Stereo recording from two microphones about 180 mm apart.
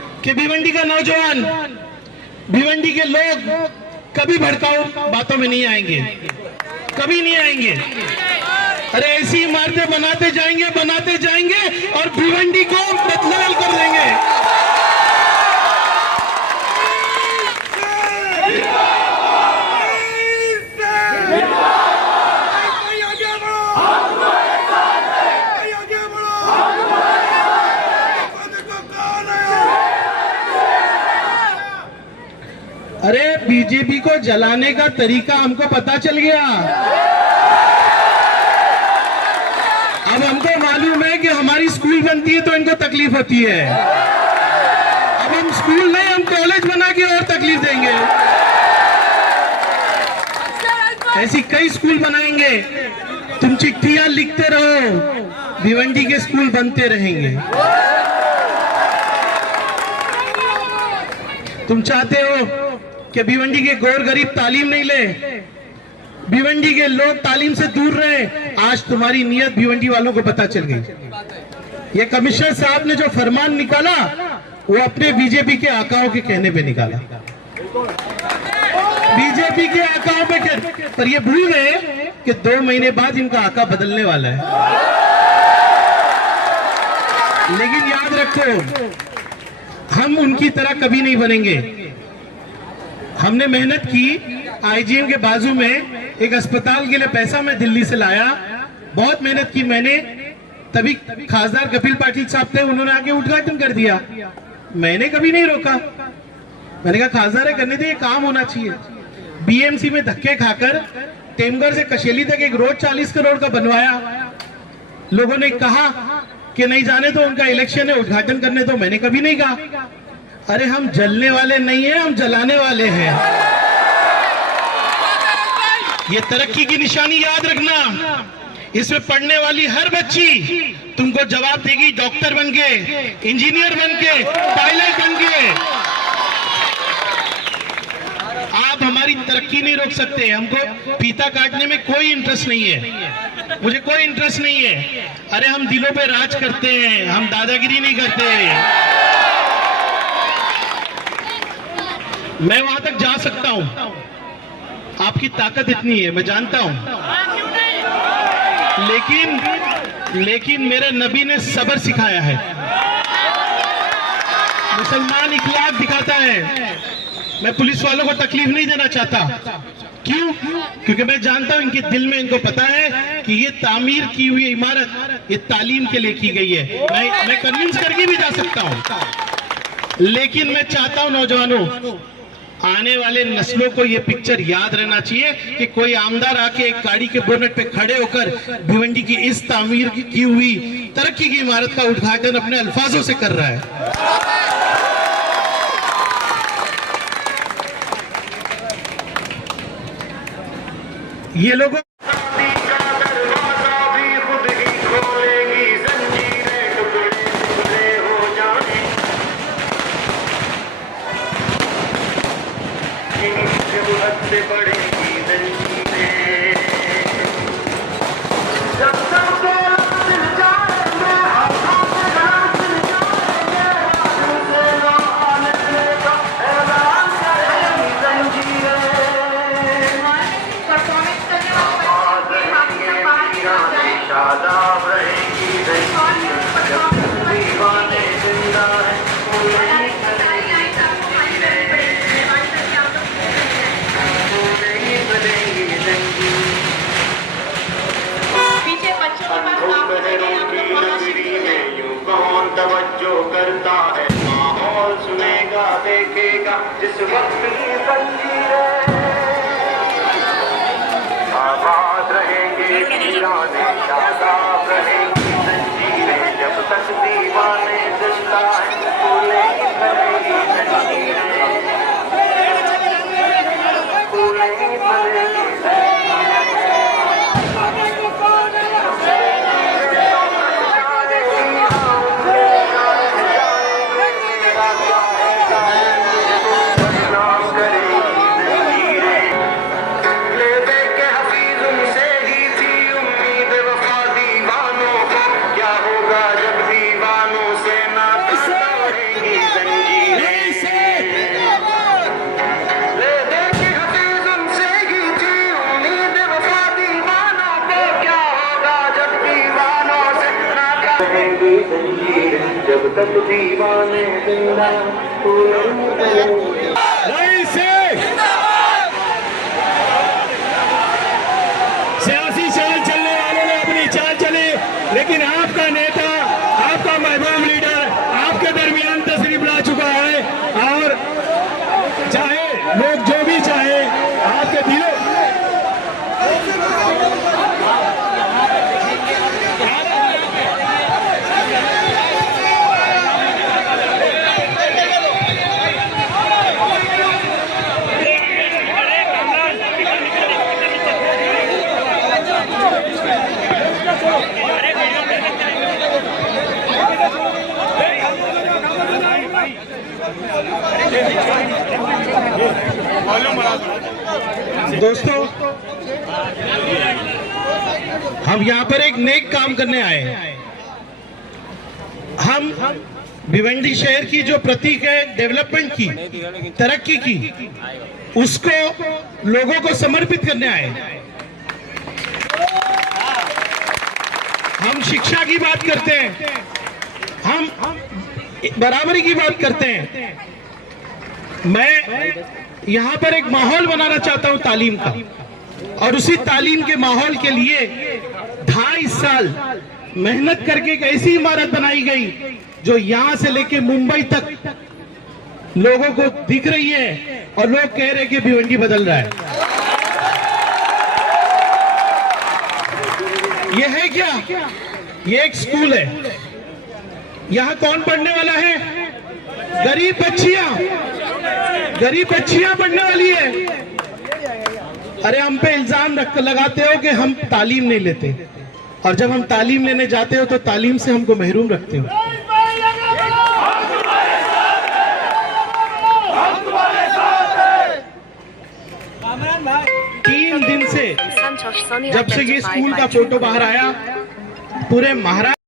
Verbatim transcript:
कि भिवंडी का नौजवान, भिवंडी के लोग कभी भड़काऊ बातों में नहीं आएंगे, कभी नहीं आएंगे। अरे ऐसी इमारतें बनाते जाएंगे बनाते जाएंगे और भिवंडी को बदलाव कर देंगे। अरे बीजेपी को जलाने का तरीका हमको पता चल गया। अब हमको मालूम है कि हमारी स्कूल बनती है तो इनको तकलीफ होती है। अब हम स्कूल नहीं, हम कॉलेज बना के और तकलीफ देंगे। ऐसी कई स्कूल बनाएंगे, तुम चिट्ठियां लिखते रहो, भिवंडी के स्कूल बनते रहेंगे। तुम चाहते हो कि भिवंडी के गौर गरीब तालीम नहीं ले, भिवंडी के लोग तालीम से दूर रहे। आज तुम्हारी नीयत भिवंडी वालों को पता चल गई। ये कमिश्नर साहब ने जो फरमान निकाला वो अपने बीजेपी के आकाओं के कहने पे निकाला, बीजेपी के आकाओं पे कह, पर ये भूल गए कि दो महीने बाद इनका आका बदलने वाला है। लेकिन याद रखो, हम उनकी तरह कभी नहीं बनेंगे। हमने मेहनत की, आईजीएम के बाजू में एक अस्पताल के लिए पैसा मैं दिल्ली से लाया, बहुत मेहनत की मैंने। तभी खासदार कपिल पाटिल साहब थे, उन्होंने आके उद्घाटन कर दिया। मैंने कभी नहीं रोका, मैंने कहा खासदार है, करने दे, काम होना चाहिए। बीएमसी में धक्के खाकर टेमगढ़ से कशेली तक एक रोड चालीस करोड़ का बनवाया। लोगों ने कहा कि नहीं जाने तो, उनका इलेक्शन है, उद्घाटन करने तो। मैंने कभी नहीं कहा। अरे हम जलने वाले नहीं हैं, हम जलाने वाले हैं। ये तरक्की की निशानी याद रखना। इसमें पढ़ने वाली हर बच्ची तुमको जवाब देगी, डॉक्टर बन के, इंजीनियर बन के, पायलट बन के। आप हमारी तरक्की नहीं रोक सकते। हमको फीता काटने में कोई इंटरेस्ट नहीं है, मुझे कोई इंटरेस्ट नहीं है। अरे हम दिलों पे राज करते हैं, हम दादागिरी नहीं करते। मैं वहां तक जा सकता हूं, आपकी ताकत इतनी है, मैं जानता हूं। लेकिन लेकिन मेरे नबी ने सब्र सिखाया है। मुसलमान इखलाक दिखाता है। मैं पुलिस वालों को तकलीफ नहीं देना चाहता। क्यों? क्योंकि मैं जानता हूं इनके दिल में, इनको पता है कि ये तामीर की हुई इमारत ये तालीम के लिए की गई है। मैं मैं कन्विंस करके भी जा सकता हूं। लेकिन मैं चाहता हूं नौजवानों, आने वाले नस्लों को ये पिक्चर याद रहना चाहिए कि कोई आमदार आके एक गाड़ी के बोनट पे खड़े होकर भिवंडी की इस तामीर की हुई तरक्की की इमारत का उद्घाटन अपने अल्फाजों से कर रहा है। ये लोगों से बढ़ेगी जंजीरें, जब तक दिल जाएंगे हाथों से दिल जाएंगे, दिल से ना आने का ऐलान करेगी जंजीरें। परफॉर्मेंस करने वाले पीछे बच्चों के पास कौन तवज्जो करता है, माहौल सुनेगा देखेगा जिस वक्त की तस्वीरें, आबाद रहेंगे वीराने शादाब रहेंगी जंजीरें, जब तक दीवाने जिंदा है फूले भरेगी जंजीरें, फूले भरेगी जब तक दीवाने जिंदा सियासी चाल चलने वालों ने अपनी चाल चली, लेकिन आपका नेता, आपका महबूब लीडर आपके दरमियान तशरीफ ला चुका है, और चाहे लोग जो भी चाहे आपके दिलों दोस्तों, हम यहाँ पर एक नेक काम करने आए हैं। हम भिवंडी शहर की जो प्रतीक है डेवलपमेंट की, तरक्की की, उसको लोगों को समर्पित करने आए हैं। हम शिक्षा की बात करते हैं, हम बराबरी की बात करते हैं। मैं यहाँ पर एक माहौल बनाना चाहता हूँ तालीम का, और उसी तालीम के माहौल के लिए ढाई साल मेहनत करके एक ऐसी इमारत बनाई गई जो यहाँ से लेके मुंबई तक लोगों को दिख रही है, और लोग कह रहे हैं कि भिवंडी बदल रहा है। ये है क्या? ये एक स्कूल है। यहाँ कौन पढ़ने वाला है? गरीब बच्चियां, गरीब बच्चियां पढ़ने वाली है। अरे हम पे इल्जाम लगाते हो कि हम तालीम नहीं लेते, और जब हम तालीम लेने जाते हो तो तालीम से हमको महरूम रखते हो। तीन दिन से जब से ये स्कूल का फोटो बाहर आया, पूरे महाराष्ट्र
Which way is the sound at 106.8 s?
70° left (ahead or behind).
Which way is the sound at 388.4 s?
85° left.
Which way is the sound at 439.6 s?
15° left (ahead or behind).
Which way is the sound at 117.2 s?
65° left (ahead or behind).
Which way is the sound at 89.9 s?
70° left (ahead or behind).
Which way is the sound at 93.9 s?
70° left (ahead or behind).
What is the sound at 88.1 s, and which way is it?
A man's voice, 70° left (ahead or behind).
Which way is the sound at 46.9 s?
70° left (ahead or behind).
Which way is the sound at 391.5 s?
80° left.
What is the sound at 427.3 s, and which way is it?
A man's voice, 90° left.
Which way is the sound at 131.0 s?
80° left.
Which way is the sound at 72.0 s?
70° left (ahead or behind).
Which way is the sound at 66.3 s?
65° left (ahead or behind).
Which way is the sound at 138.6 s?
90° left.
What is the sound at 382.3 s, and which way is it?
Applause, 5° right (ahead or behind).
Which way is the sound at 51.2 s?
70° left (ahead or behind).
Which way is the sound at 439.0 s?
40° left (ahead or behind).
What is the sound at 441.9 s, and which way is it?
A man's voice, 85° left.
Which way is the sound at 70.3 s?
70° left (ahead or behind).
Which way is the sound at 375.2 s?
75° left (ahead or behind).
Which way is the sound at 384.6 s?
75° left (ahead or behind).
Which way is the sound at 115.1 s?
70° left (ahead or behind).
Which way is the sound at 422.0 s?
85° left.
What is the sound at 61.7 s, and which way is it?
A man's voice, 70° left (ahead or behind).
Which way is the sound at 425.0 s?
85° left.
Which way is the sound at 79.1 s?
70° left (ahead or behind).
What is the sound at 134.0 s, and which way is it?
A man's voice, 80° left.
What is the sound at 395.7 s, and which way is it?
A man's voice, 75° left (ahead or behind).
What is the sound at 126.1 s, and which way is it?
A man's voice, 75° left (ahead or behind).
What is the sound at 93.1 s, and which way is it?
A man's voice, 70° left (ahead or behind).